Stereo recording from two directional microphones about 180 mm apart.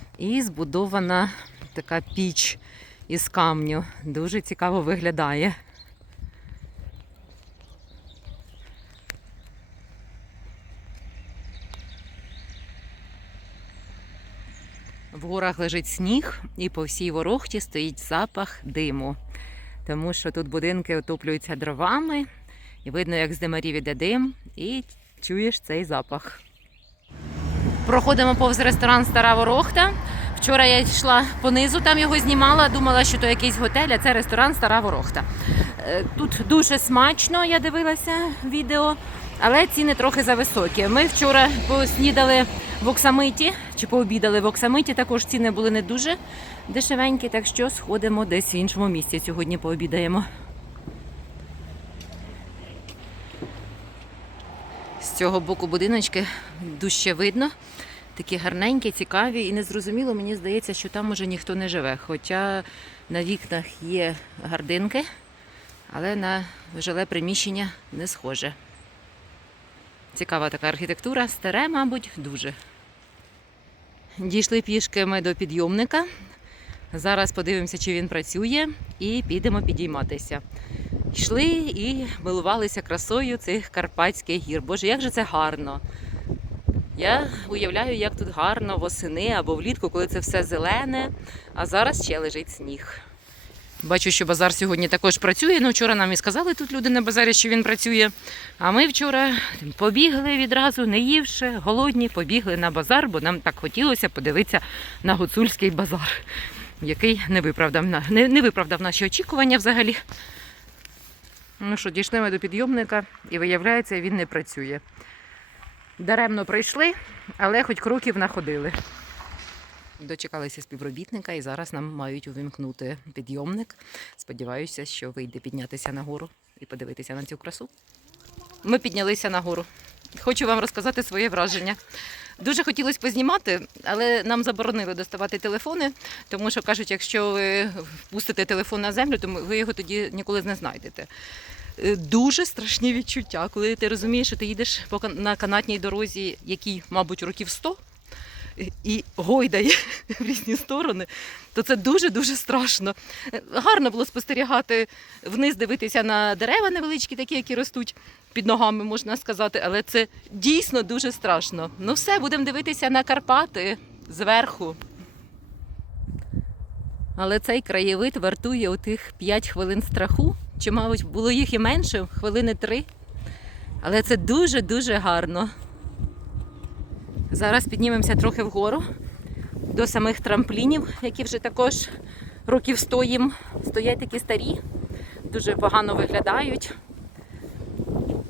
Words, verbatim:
І збудована така піч із камню. Дуже цікаво виглядає. В горах лежить сніг, і по всій Ворохті стоїть запах диму. Тому що тут будинки отоплюються дровами, і видно, як з димарів іде дим, і чуєш цей запах. Проходимо повз ресторан «Стара Ворохта». Вчора я йшла понизу, там його знімала, думала, що то якийсь готель, а це ресторан «Стара Ворохта». Тут дуже смачно, я дивилася відео, але ціни трохи зависокі. Ми вчора поснідали в Оксамиті, чи пообідали в Оксамиті, також ціни були не дуже дешевенькі, так що сходимо десь в іншому місці, сьогодні пообідаємо. З цього боку будиночки дужче видно, такі гарненькі, цікаві і незрозуміло, мені здається, що там уже ніхто не живе, хоча на вікнах є гардинки, але на жиле приміщення не схоже. Цікава така архітектура, старе, мабуть, дуже. Дійшли пішки ми до підйомника. Зараз подивимося, чи він працює, і підемо підійматися. Йшли і милувалися красою цих Карпатських гір. Боже, як же це гарно! Я уявляю, як тут гарно восени або влітку, коли це все зелене, а зараз ще лежить сніг. Бачу, що базар сьогодні також працює. Ну, вчора нам і сказали тут люди на базарі, що він працює. А ми вчора побігли відразу, не ївши, голодні, побігли на базар, бо нам так хотілося подивитися на гуцульський базар, який не виправдав, не, не виправдав наші очікування взагалі. Ну що, дійшли ми до підйомника і виявляється, він не працює. Даремно прийшли, але хоч кроків находили. Дочекалися співробітника і зараз нам мають увімкнути підйомник. Сподіваюся, що вийде піднятися нагору і подивитися на цю красу. Ми піднялися нагору. Хочу вам розказати своє враження. Дуже хотілося познімати, але нам заборонили доставати телефони, тому що кажуть, якщо ви впустите телефон на землю, то ви його тоді ніколи не знайдете. Дуже страшні відчуття, коли ти розумієш, що ти їдеш на канатній дорозі, якій, мабуть, років сто, і гойдає в різні сторони, то це дуже-дуже страшно. Гарно було спостерігати, вниз дивитися на дерева невеличкі, такі, які ростуть під ногами, можна сказати, але це дійсно дуже страшно. Ну все, будемо дивитися на Карпати зверху. Але цей краєвид вартує отих п'ять хвилин страху, чи, мабуть, було їх і менше, хвилини три. Але це дуже-дуже гарно. Зараз піднімемося трохи вгору, до самих трамплінів, які вже також років сто їм стоять, такі старі, дуже погано виглядають.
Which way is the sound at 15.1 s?
Centre (ahead or behind).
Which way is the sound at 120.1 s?
Centre (ahead or behind).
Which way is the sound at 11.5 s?
65° left (ahead or behind).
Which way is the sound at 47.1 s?
10° left (ahead or behind).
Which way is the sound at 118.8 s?
20° left (ahead or behind).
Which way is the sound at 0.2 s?
10° left (ahead or behind).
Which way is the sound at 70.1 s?
5° right (ahead or behind).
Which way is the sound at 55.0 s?
Centre (ahead or behind).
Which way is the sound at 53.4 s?
30° left (ahead or behind).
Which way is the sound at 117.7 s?
5° left (ahead or behind).